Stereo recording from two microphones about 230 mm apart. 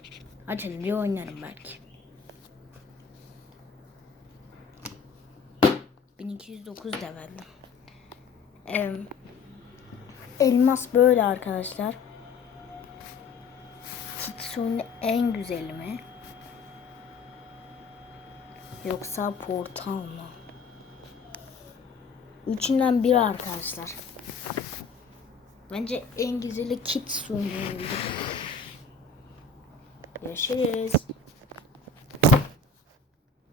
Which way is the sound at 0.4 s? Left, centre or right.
Centre.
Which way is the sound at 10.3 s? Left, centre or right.
Centre.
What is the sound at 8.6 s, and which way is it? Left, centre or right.
Speech, centre.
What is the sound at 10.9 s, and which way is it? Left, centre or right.
A woman's voice, left.